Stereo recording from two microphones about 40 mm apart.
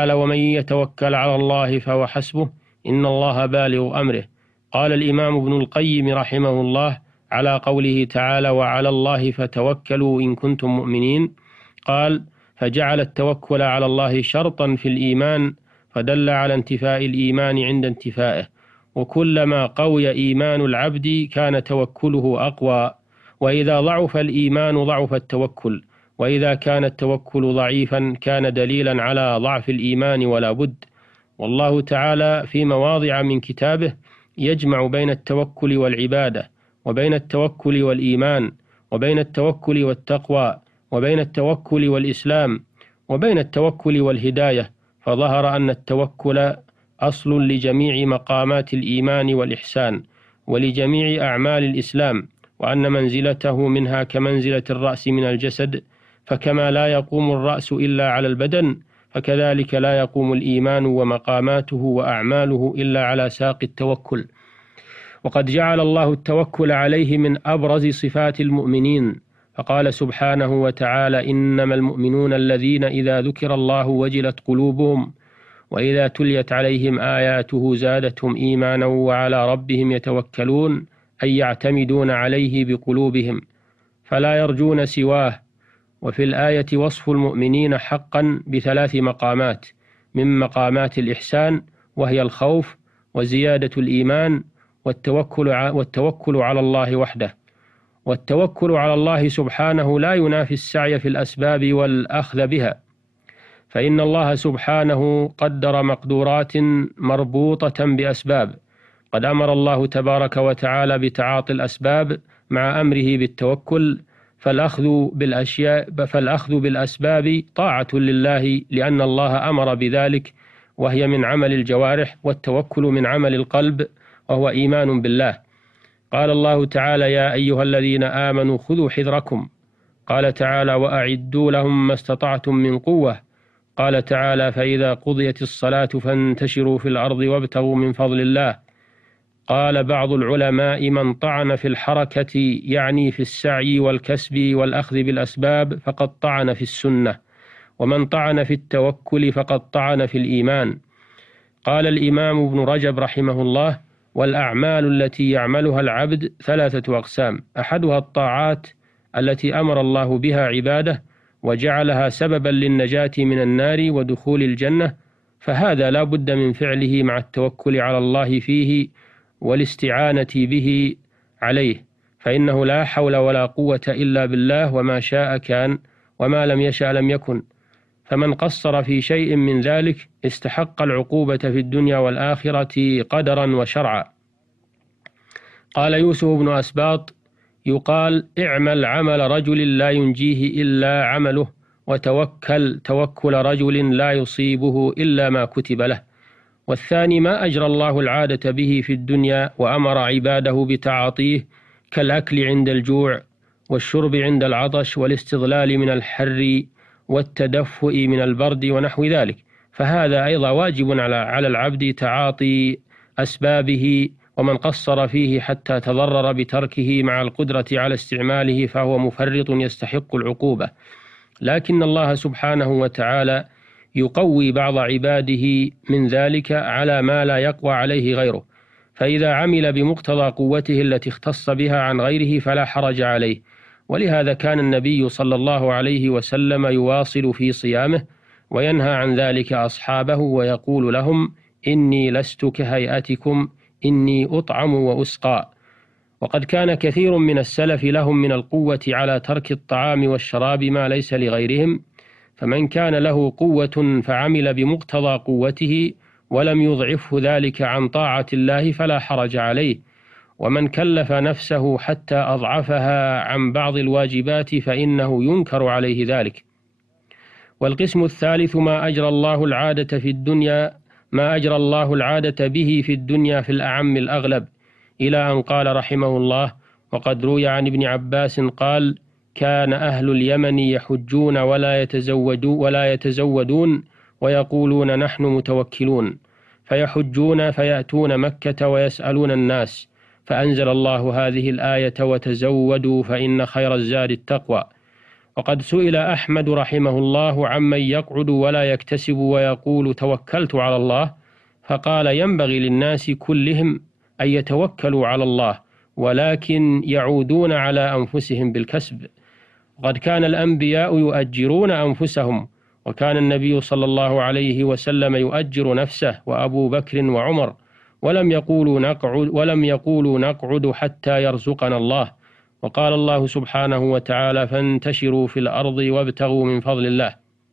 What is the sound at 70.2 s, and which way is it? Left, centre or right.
A man's voice, left.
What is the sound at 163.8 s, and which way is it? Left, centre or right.
Speech, left.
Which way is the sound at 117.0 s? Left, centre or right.
Left.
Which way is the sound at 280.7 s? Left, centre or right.
Left.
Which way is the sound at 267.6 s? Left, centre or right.
Left.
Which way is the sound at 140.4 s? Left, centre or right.
Left.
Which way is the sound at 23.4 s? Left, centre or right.
Left.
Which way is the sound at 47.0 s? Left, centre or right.
Left.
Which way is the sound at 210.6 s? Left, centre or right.
Left.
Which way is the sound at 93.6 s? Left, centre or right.
Left.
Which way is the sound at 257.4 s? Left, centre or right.
Left.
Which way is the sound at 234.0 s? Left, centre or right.
Left.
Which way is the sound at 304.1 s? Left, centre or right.
Left.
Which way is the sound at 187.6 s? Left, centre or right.
Left.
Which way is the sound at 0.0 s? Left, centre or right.
Left.